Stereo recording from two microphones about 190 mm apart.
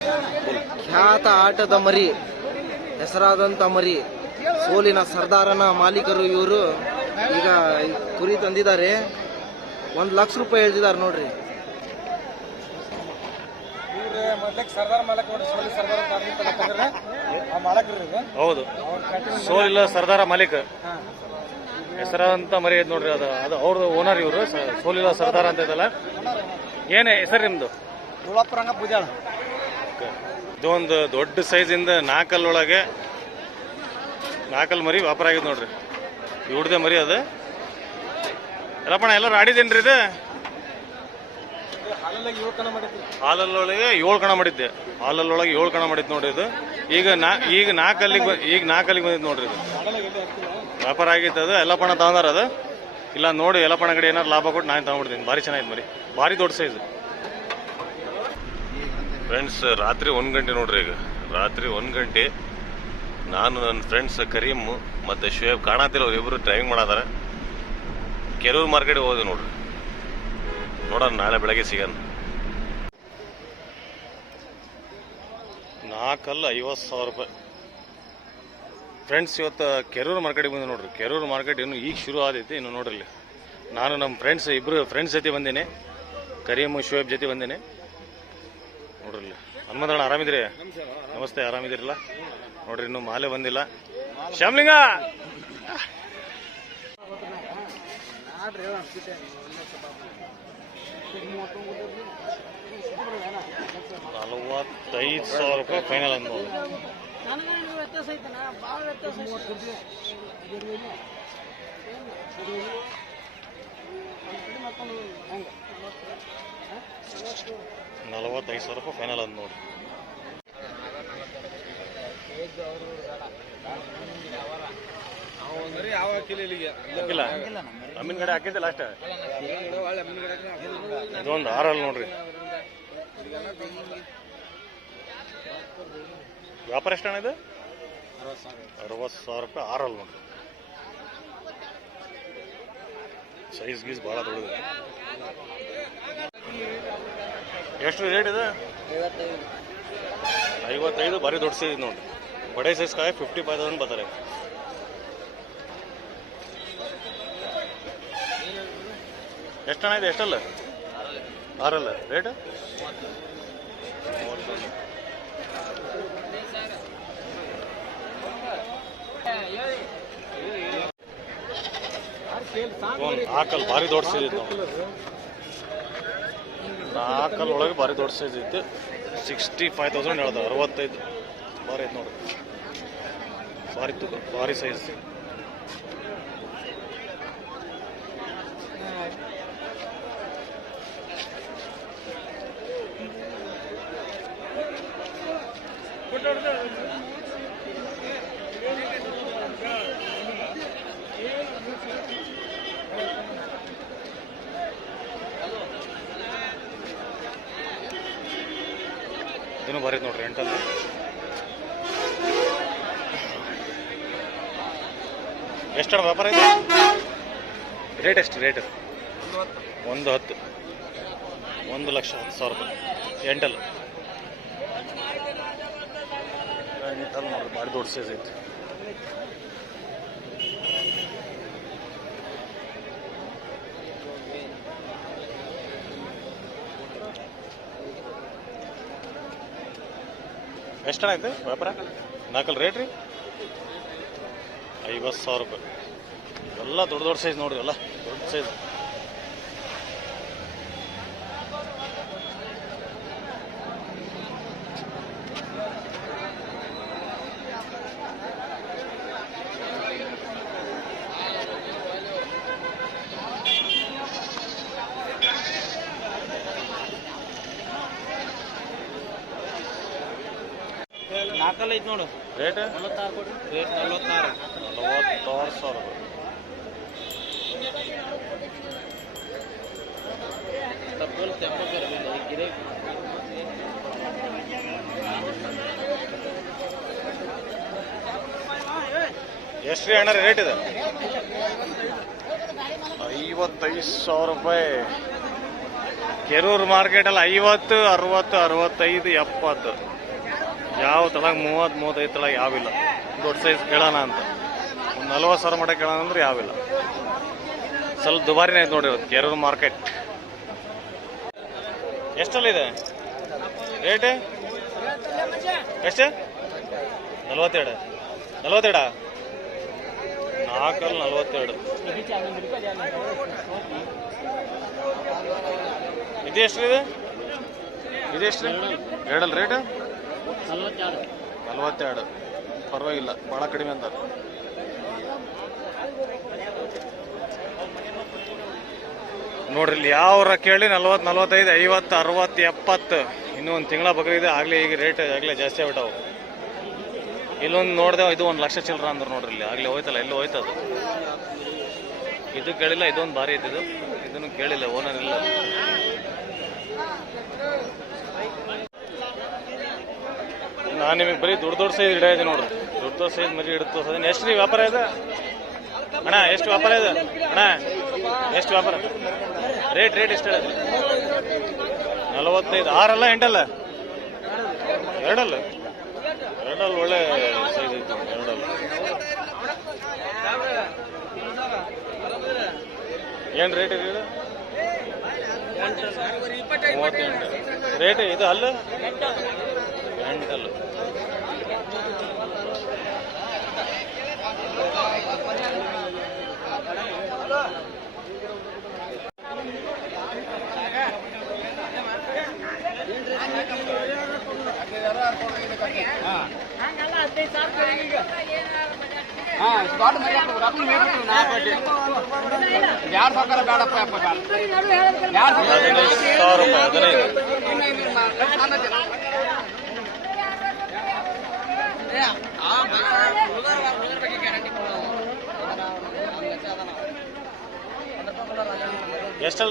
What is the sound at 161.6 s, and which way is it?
A man's voice, 10° right (ahead or behind).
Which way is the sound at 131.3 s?
10° left (ahead or behind).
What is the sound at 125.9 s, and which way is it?
Speech, 60° left (ahead or behind).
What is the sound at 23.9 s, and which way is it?
A man's voice, 5° left (ahead or behind).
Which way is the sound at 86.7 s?
10° left (ahead or behind).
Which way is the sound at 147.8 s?
Centre (ahead or behind).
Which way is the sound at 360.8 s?
Centre (ahead or behind).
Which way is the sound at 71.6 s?
Centre (ahead or behind).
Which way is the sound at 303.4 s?
10° left (ahead or behind).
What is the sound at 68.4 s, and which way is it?
A man's voice, centre (ahead or behind).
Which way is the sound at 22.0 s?
10° left (ahead or behind).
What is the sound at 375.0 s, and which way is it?
A man's voice, centre (ahead or behind).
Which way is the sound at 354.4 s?
5° right (ahead or behind).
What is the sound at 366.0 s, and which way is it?
A man's voice, centre (ahead or behind).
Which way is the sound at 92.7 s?
10° left (ahead or behind).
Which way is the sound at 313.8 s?
Centre (ahead or behind).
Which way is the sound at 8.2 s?
25° right (ahead or behind).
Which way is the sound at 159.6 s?
Centre (ahead or behind).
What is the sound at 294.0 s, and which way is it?
Speech, 10° left (ahead or behind).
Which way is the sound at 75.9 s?
5° left (ahead or behind).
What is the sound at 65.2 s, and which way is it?
Speech, 10° right (ahead or behind).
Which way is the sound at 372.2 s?
5° right (ahead or behind).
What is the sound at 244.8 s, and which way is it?
A man's voice, centre (ahead or behind).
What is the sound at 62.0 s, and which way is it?
A man's voice, centre (ahead or behind).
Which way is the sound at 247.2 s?
5° right (ahead or behind).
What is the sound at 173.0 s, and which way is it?
Speech, centre (ahead or behind).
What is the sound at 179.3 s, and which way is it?
Speech, centre (ahead or behind).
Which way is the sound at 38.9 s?
Centre (ahead or behind).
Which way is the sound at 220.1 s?
10° left (ahead or behind).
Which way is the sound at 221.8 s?
Centre (ahead or behind).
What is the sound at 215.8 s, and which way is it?
A man's voice, 5° left (ahead or behind).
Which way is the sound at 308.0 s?
10° left (ahead or behind).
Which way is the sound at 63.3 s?
Centre (ahead or behind).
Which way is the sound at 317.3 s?
5° right (ahead or behind).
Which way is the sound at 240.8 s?
5° left (ahead or behind).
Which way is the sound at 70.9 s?
Centre (ahead or behind).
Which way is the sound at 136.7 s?
Centre (ahead or behind).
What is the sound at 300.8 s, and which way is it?
Speech, centre (ahead or behind).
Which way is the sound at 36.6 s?
5° right (ahead or behind).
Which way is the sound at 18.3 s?
Centre (ahead or behind).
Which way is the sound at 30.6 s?
Centre (ahead or behind).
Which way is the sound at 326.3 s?
Centre (ahead or behind).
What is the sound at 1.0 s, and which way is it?
A man's voice, 35° right (ahead or behind).